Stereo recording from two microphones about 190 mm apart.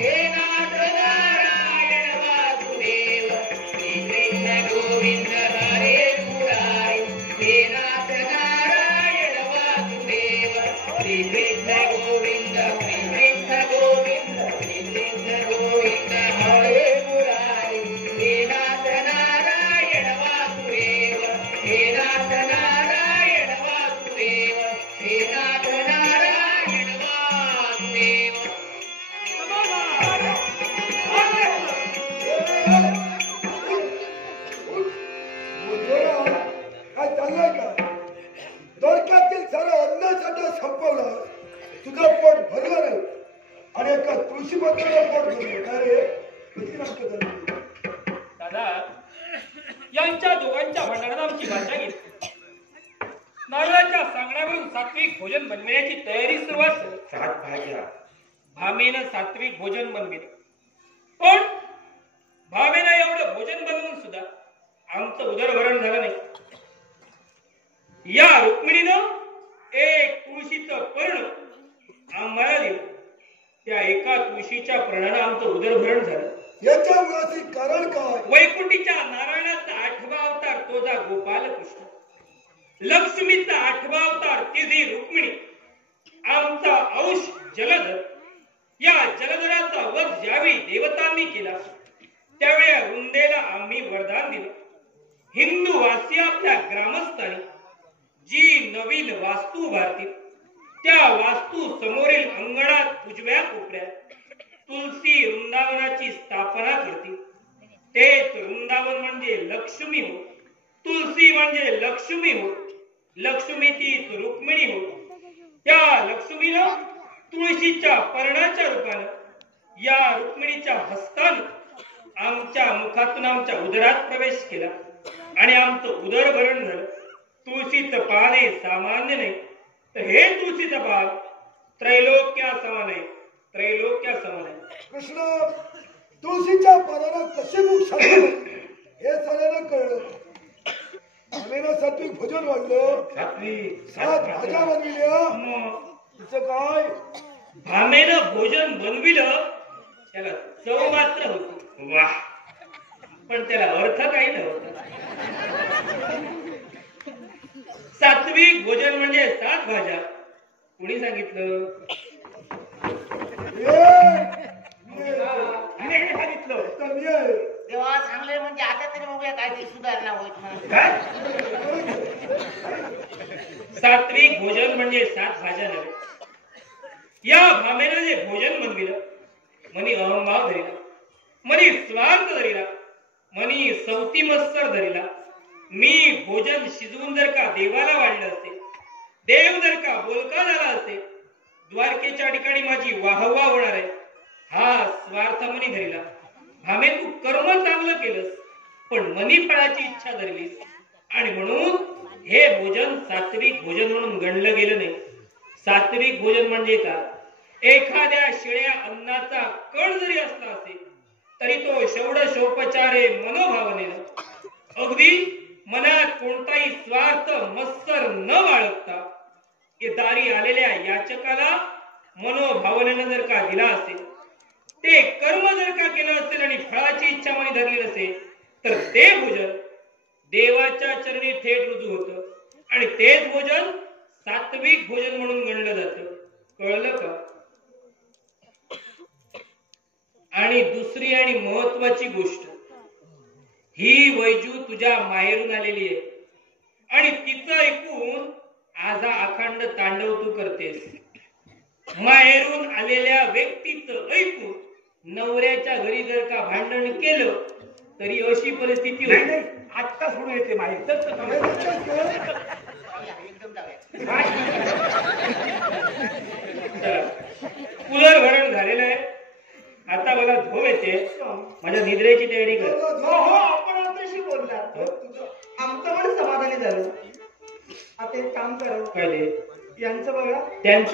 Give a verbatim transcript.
सात्विक भोजन म्हणजे सात भाज्या नव्हे. या भामेनं जे भोजन बनविलं मनी अहंभाव धरिला, मनी स्वार्थ धरिला, मनी सवती मत्सर धरिला. मी भोजन शिजवून जर का देवाला वाढलं असते, देव जर का बोलका झाला असते, द्वारकेच्या ठिकाणी माझी वाहवा होणार आहे हा स्वार्थ मनी धरिला. भामे तू कर्म चांगलं केलंस पण मनी फळाची इच्छा धरलीस आणि म्हणून हे भोजन सात्विक भोजन म्हणून गणलं गेलं नाही. सात्विक भोजन म्हणजे का? एखाद्या शिळ्या अन्नाचा कण जरी असला असेल तरी तो षोडशोपचारे मनोभावनेनं अगदी मनात कोणताही स्वार्थ मत्सर न बाळगता दारी आलेल्या याचकाला मनोभावनेनं जर का दिला असेल, ते कर्म जर का केलं असेल आणि फळाची इच्छा मनी धरली नसेल तर ते भोजन देवाच्या चरणी थेट रुजू होतं आणि तेच भोजन सात्विक भोजन म्हणून गणलं जातं. कळलं का? आणि दुसरी आणि महत्वाची गोष्ट, ही वैजू तुझ्या माहेरून आलेली आहे आणि तिचं ऐकून आज अखंड तांडव तू करतेस. माहेरून आलेल्या व्यक्तीचं ऐकून नवऱ्याच्या घरी जर का भांडण केलं तरी अशी परिस्थिती होती. आत्ता सोडून येते माहेर कुलर भरण झालेलं आहे. आता मला झोप येते, माझ्या निद्रेची तयारी कर. आपण आताशी बोलला आमचं पण समाधानी झालं. आता एक काम करा, यांचं बघा त्यांचं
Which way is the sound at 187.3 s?
45° right (ahead or behind).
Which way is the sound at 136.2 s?
20° left (ahead or behind).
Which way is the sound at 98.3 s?
45° right (ahead or behind).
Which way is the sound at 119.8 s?
45° right (ahead or behind).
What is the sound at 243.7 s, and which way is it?
A man's voice, 45° right (ahead or behind).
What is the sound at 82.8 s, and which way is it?
A man's voice, 45° right (ahead or behind).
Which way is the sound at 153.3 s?
50° right (ahead or behind).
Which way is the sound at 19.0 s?
45° right (ahead or behind).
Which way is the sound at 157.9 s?
45° right (ahead or behind).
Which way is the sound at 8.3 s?
45° right (ahead or behind).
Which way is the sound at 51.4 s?
60° right (ahead or behind).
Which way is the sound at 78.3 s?
45° right (ahead or behind).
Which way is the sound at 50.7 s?
40° right (ahead or behind).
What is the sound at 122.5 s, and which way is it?
A man's voice, 45° right (ahead or behind).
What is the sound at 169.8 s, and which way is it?
A man's voice, centre (ahead or behind).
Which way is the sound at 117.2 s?
45° right (ahead or behind).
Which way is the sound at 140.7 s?
35° left (ahead or behind).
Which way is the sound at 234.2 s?
45° right (ahead or behind).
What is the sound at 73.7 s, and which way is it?
A man's voice, 45° right (ahead or behind).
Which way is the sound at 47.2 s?
45° right (ahead or behind).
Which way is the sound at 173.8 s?
45° right (ahead or behind).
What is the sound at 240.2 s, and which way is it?
A man's voice, 45° right (ahead or behind).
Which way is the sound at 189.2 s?
45° right (ahead or behind).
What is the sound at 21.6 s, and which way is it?
Music, 45° right (ahead or behind).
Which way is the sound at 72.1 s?
45° right (ahead or behind).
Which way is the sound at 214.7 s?
45° right (ahead or behind).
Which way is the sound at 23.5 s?
45° right (ahead or behind).